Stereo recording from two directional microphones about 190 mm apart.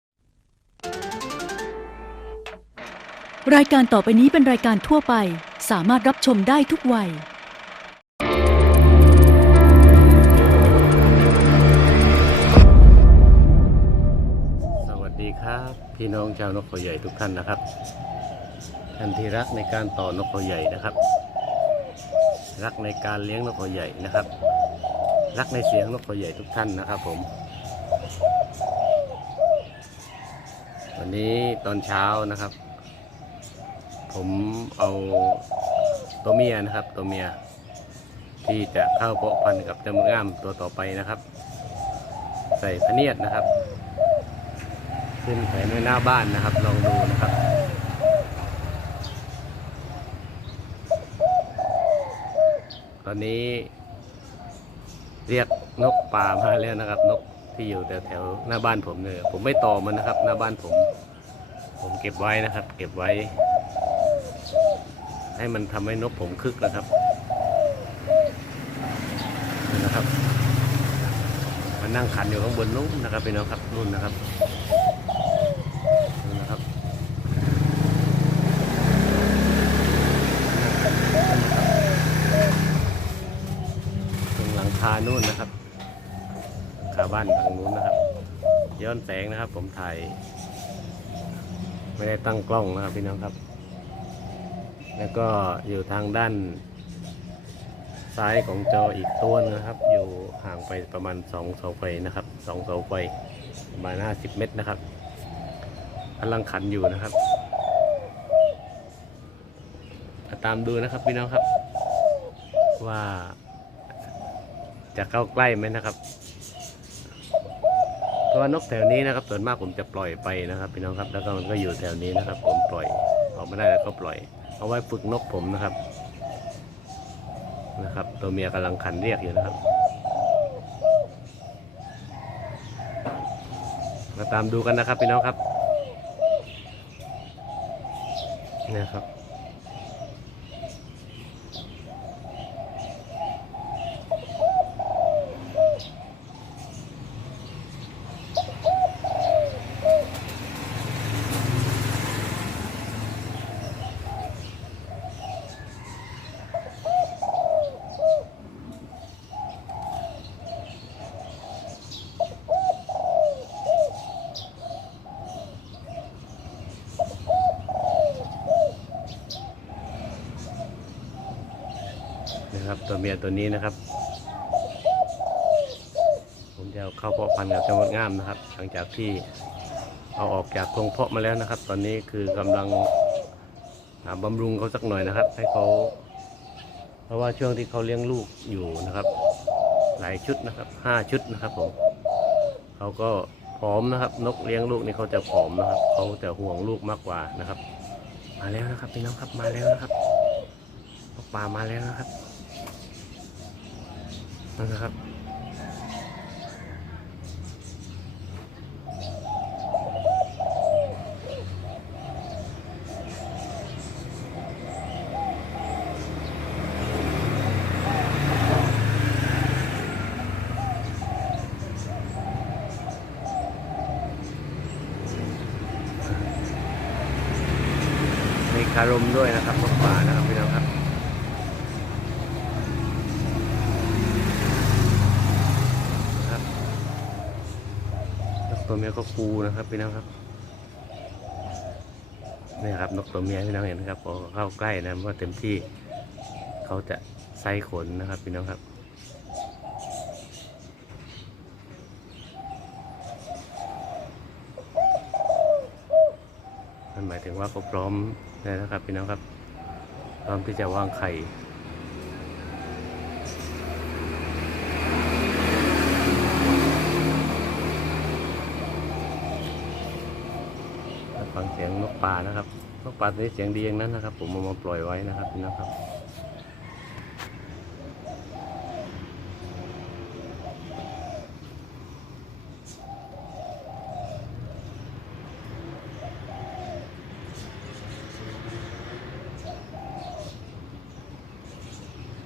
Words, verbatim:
รายการต่อไปนี้เป็นรายการทั่วไปสามารถรับชมได้ทุกวัยสวัสดีครับพี่น้องชาวนกเขาใหญ่ทุกท่านนะครับท่านที่รักในการต่อนกเขาใหญ่นะครับรักในการเลี้ยงนกเขาใหญ่นะครับรักในเสียงนกเขาใหญ่ทุกท่านนะครับผมวันนี้ตอนเช้านะครับผมเอาตัวเมียนะครับตัวเมียที่จะเข้าเพาะพันธุ์กับเจ้ามดงามตัวต่อไปนะครับใส่พะเนียดนะครับขึ้นไปในหน้าบ้านนะครับลองดูนะครับตอนนี้เรียกนกป่ามาแล้วนะครับนกที่อยู่แถวๆหน้าบ้านผมเนี่ยผมไม่ต่อมันนะครับหน้าบ้านผมผมเก็บไว้นะครับเก็บไว้ให้มันทำให้นกผมคึกนะครับนี่นะครับมันนั่งขันอยู่ข้างบนนู้นนะครับพี่น้องครับนู่นนะครับนี่นะครับตรงหลังคานู่นนะครับขาบ้านทางนู้นนะครับย้อนแสงนะครับผมถ่ายไม่ได้ตั้งกล้องนะครับพี่น้องครับแล้วก็อยู่ทางด้านซ้ายของจออีกตัวนะครับอยู่ห่างไปประมาณสองเสาไฟนะครับสองเสาไฟประมาณห้าสิบเมตรนะครับกำลังขันอยู่นะครับตามดูนะครับพี่น้องครับว่าจะเข้าใกล้ไหมนะครับเพราะว่านกแถวนี้นะครับส่วนมากผมจะปล่อยไปนะครับพี่น้องครับแล้วก็มันก็อยู่แถวนี้นะครับผมปล่อยออกไม่ได้แล้วก็ปล่อยเอาไว้ฝึกนกผมนะครับนะครับตัวเมียกำลังขันเรียกอยู่นะครับมาตามดูกันนะครับพี่น้องครับนี่ครับนะครับตัวเมียตัวนี้นะครับผมจะเข้าเพาะพันธุ์กับเจ้ามดงามนะครับหลังจากที่เอาออกจากกรงเพาะมาแล้วนะครับตอนนี้คือกำลังบำรุงเขาสักหน่อยนะครับให้เขาเพราะว่าช่วงที่เขาเลี้ยงลูกอยู่นะครับหลายชุดนะครับห้าชุดนะครับผมเขาก็ผอมนะครับนกเลี้ยงลูกนี่เขาจะผอมนะครับเขาจะห่วงลูกมากกว่านะครับมาแล้วนะครับพี่น้องครับมาแล้วนะครับนกป่ามาแล้วนะครับนะครับมีคารมด้วยนะครับนกป่านะครับพี่น้องครับตัวเมียก็คูนะครับพี่น้องครับนี่ครับนกตัวเมียพี่น้องเห็นครับพอเข้าใกล้นะว่าเต็มที่เขาจะไส้ขนนะครับพี่น้องครับนั่นหมายถึงว่าเขาพร้อมนะครับพี่น้องครับพร้อมที่จะวางไข่ฟังเสียงนกป่านะครับนกป่าตัวนี้เสียงดีอย่างนั้นนะครับผมเอามาปล่อยไว้นะครับนะครับ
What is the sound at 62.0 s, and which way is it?
Speech, centre (ahead or behind).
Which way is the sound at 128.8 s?
5° right (ahead or behind).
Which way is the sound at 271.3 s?
20° right (ahead or behind).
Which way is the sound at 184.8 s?
5° right (ahead or behind).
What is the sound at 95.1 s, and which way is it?
Speech, 15° right (ahead or behind).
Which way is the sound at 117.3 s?
25° right (ahead or behind).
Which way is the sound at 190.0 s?
10° right (ahead or behind).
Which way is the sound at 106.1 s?
10° right (ahead or behind).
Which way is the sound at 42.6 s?
10° right (ahead or behind).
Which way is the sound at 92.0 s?
20° right (ahead or behind).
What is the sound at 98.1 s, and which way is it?
Speech, 15° right (ahead or behind).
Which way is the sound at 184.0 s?
15° right (ahead or behind).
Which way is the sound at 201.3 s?
5° right (ahead or behind).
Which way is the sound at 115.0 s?
Centre (ahead or behind).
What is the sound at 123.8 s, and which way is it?
A man's voice, 15° right (ahead or behind).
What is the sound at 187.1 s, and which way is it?
Speech, centre (ahead or behind).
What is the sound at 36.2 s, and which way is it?
Speech, 10° right (ahead or behind).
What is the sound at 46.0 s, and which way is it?
Speech, 15° right (ahead or behind).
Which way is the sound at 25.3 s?
10° right (ahead or behind).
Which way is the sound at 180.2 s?
10° right (ahead or behind).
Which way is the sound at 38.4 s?
10° right (ahead or behind).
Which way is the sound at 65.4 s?
Centre (ahead or behind).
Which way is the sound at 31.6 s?
15° right (ahead or behind).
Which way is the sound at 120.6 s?
20° right (ahead or behind).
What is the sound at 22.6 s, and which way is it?
Speech, 15° right (ahead or behind).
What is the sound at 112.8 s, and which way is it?
Speech, 5° right (ahead or behind).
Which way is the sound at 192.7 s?
15° right (ahead or behind).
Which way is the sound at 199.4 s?
Centre (ahead or behind).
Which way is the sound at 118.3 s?
10° right (ahead or behind).